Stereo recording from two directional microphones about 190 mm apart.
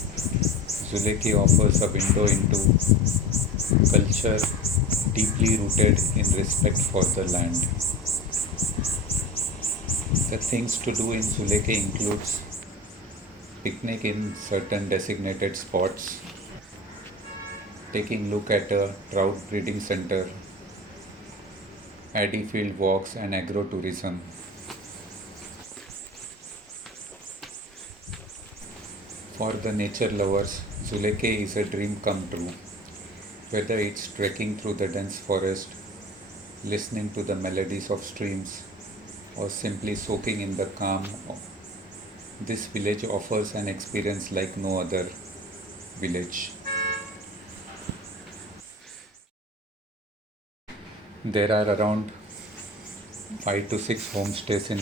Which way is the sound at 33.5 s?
50° right (ahead or behind).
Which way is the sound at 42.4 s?
45° right (ahead or behind).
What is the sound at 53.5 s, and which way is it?
Speech, 40° right (ahead or behind).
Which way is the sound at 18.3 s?
45° right (ahead or behind).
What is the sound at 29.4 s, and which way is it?
Speech, 50° right (ahead or behind).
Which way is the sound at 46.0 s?
45° right (ahead or behind).